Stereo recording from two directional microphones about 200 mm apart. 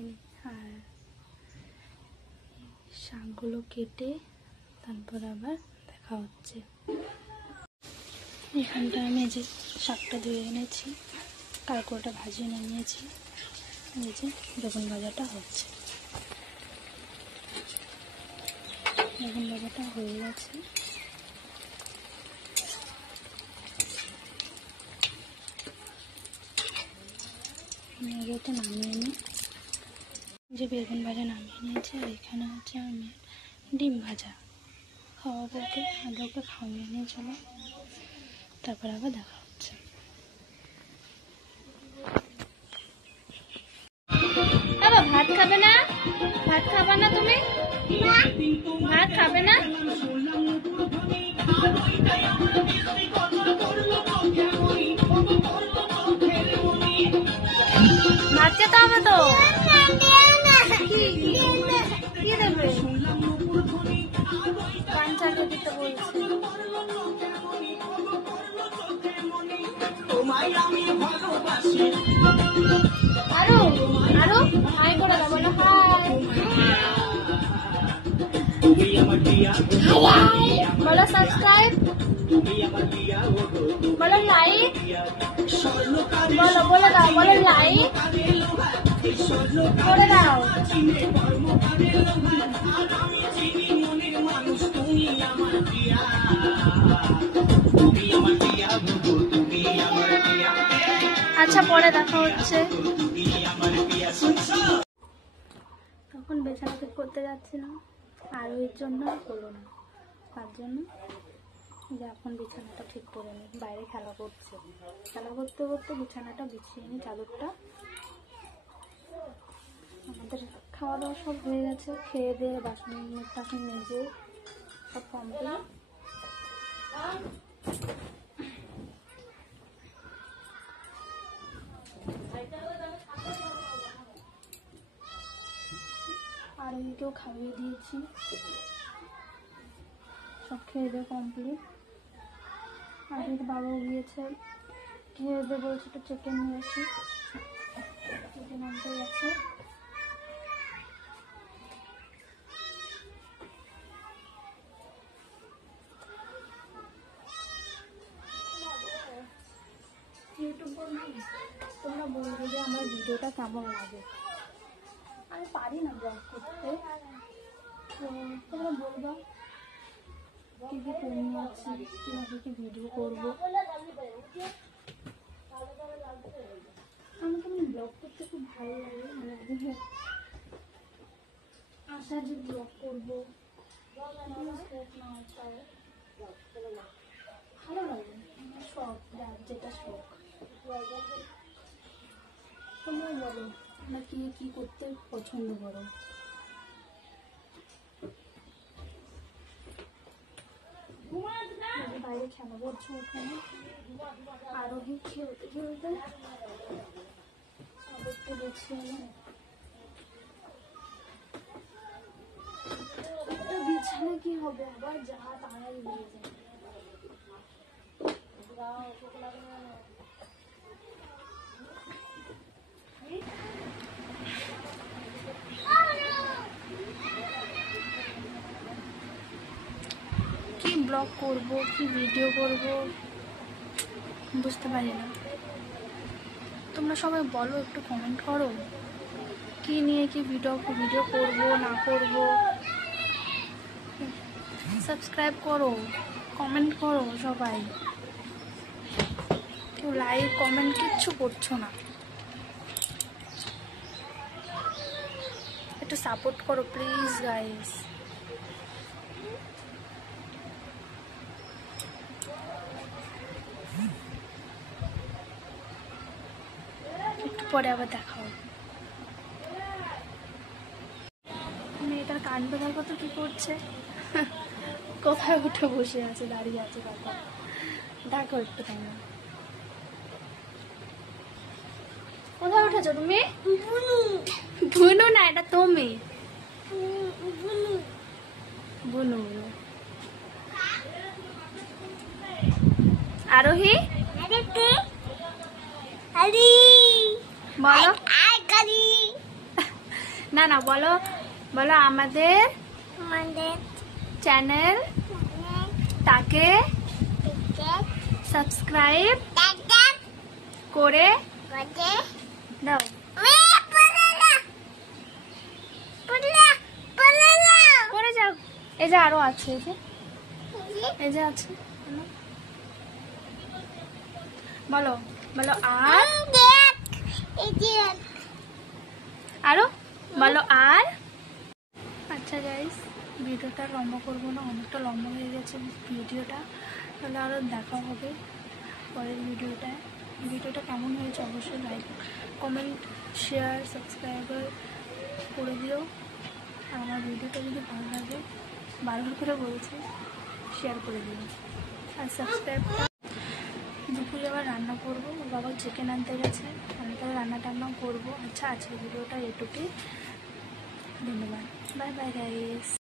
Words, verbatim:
আর শাকগুলো কেটে তারপর আবার দেখা হচ্ছে। এখানটা আমি যে শাকটা ধুয়ে এনেছি, কাঁকড়াটা ভাজিয়ে নামিয়েছি, এই যে বেগুন ভাজাটা হচ্ছে। বেগুন ভাজাটা হয়ে গেছে। আমি এটা নামিয়ে নিই, যে বেগুন ভাজা নামিয়ে নিয়েছি। আর এখানে হচ্ছে আমি ডিম ভাজা খাওয়াবো ওকে, আগে ওকে খাওয়াইয়ে নিয়ে চলো, তারপর আবার দেখা হচ্ছে। বাবা ভাত খাবে না? ভাত খাবে না তুমি? ভাত খাবে না? ভাত খেতে হবে তো। কি দেবে? পাঞ্চাকে দিতে বলছে। আরো আরো হাই করে দাও, বলো হাই, বলো সাবস্ক্রাইব, বলো লাইক, বলো বলে দাও, বলো লাইক করে দাও। আচ্ছা পরে দেখা হচ্ছে। তখন বিছানা ঠিক করতে যাচ্ছিলাম, আর ওই জন্য হলো না, তার জন্য যে এখন বিছানাটা ঠিক করে নিই। বাইরে খেলা করছে, খেলা করতে করতে বিছানাটা বিছিয়ে নিই, চাদরটা। আমাদের খাওয়া দাওয়া সব হয়ে গেছে, খেয়ে দিয়ে বাসন টাসন মেজে সব কমপ্লিট। আর ওইকেও খাইয়ে দিয়েছি, সব খেয়ে দিয়ে কমপ্লিট। আর এর বাবাও গিয়েছে খেয়ে দিয়ে, বলছে একটু চিকেন নিয়ে আসি, চিকেন আনতে গেছে। ইউটিউব তোমরা বলবে যে আমার ভিডিওটা কেমন লাগে। আমি পারি না ব্লগ করতে, তো তোমরা বলবা কী কী কমে আছে, কীভাবে কি ভিডিও করবো। আমাকে মানে ব্লগ করতে খুব ভালো লাগে, মানে আশা যে ব্লগ করবো, ভালো লাগে শখ, যেটা শখ তোমরা বলো না কি কি করতে পছন্দ করো? বাইরে খেলা করছো ওখানে আরোহী খেলতে খেলতে দেখতে দেখছি বিছানা কি হবে আবার যা তাড়াই হয়ে যায়। কি ব্লগ করব কি ভিডিও করব বুঝতে পারি না। তোমরা সবাই বলো, একটু কমেন্ট করো কি নিয়ে কি ভিডিও ভিডিও করব না করব। সাবস্ক্রাইব করো, কমেন্ট করো সবাই। কেউ লাইক কমেন্ট কিচ্ছু করছো না, একটু সাপোর্ট করো প্লিজ গাইস। একটু পরে আবার দেখাও। মেয়েটার কাণ্ড দেখো তো কি করছে, কোথায় উঠে বসে আছে, দাঁড়িয়ে আছে দেখো দেখো একটু তাই না। কোথায় উঠেছো তুমি? বুনু না, এটা তুমি বুনু। আরোহী বলো না না বলো বলো আমাদের চ্যানেল তাকে সাবস্ক্রাইব করে দাও। করে যাও। এই যে আরো আছে, এই যে এই যে আছে, বলো বলো আর আরো বলো আর। আচ্ছা গাইস, ভিডিওটা লম্বা করবো না, অনেকটা লম্বা হয়ে গেছে ভিডিওটা, তাহলে আরও দেখা হবে পরের ভিডিওটায়। ভিডিওটা কেমন হয়েছে অবশ্যই লাইক কমেন্ট শেয়ার সাবস্ক্রাইবার করে দিও। আর আমার ভিডিওটা যদি ভালো লাগে বারবার করে বলছি শেয়ার করে দিও আর সাবস্ক্রাইবটা। দুপুরে আবার রান্না করবো, বাবা চিকেন আনতে গেছে, আমি তাহলে রান্না টান্নাও করবো। আচ্ছা আজকে ভিডিওটা এটুকুই, ধন্যবাদ, বাই বাই গাইস।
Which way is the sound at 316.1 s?
5° left (ahead or behind).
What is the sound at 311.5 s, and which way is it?
A child's voice, centre (ahead or behind).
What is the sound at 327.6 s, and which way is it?
A child's voice, 25° left (ahead or behind).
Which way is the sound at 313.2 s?
Centre (ahead or behind).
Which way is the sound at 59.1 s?
10° right (ahead or behind).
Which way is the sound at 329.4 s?
Centre (ahead or behind).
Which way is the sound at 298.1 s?
10° left (ahead or behind).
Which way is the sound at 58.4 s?
15° left (ahead or behind).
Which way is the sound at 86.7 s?
20° left (ahead or behind).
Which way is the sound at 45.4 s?
50° left (ahead or behind).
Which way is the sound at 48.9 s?
60° left (ahead or behind).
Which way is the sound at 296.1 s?
10° left (ahead or behind).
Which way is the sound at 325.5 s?
20° right (ahead or behind).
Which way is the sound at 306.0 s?
15° right (ahead or behind).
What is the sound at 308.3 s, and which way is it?
A woman's voice, 15° right (ahead or behind).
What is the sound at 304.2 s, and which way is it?
A woman's voice, 15° right (ahead or behind).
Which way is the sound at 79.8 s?
Centre (ahead or behind).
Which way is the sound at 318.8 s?
5° left (ahead or behind).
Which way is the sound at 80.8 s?
20° left (ahead or behind).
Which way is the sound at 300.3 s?
15° right (ahead or behind).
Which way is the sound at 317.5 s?
15° left (ahead or behind).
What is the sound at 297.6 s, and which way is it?
A woman's voice, 15° right (ahead or behind).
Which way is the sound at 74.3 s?
20° left (ahead or behind).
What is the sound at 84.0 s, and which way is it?
A woman's voice, 20° left (ahead or behind).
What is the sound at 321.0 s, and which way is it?
A woman's voice, 15° right (ahead or behind).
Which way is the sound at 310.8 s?
15° right (ahead or behind).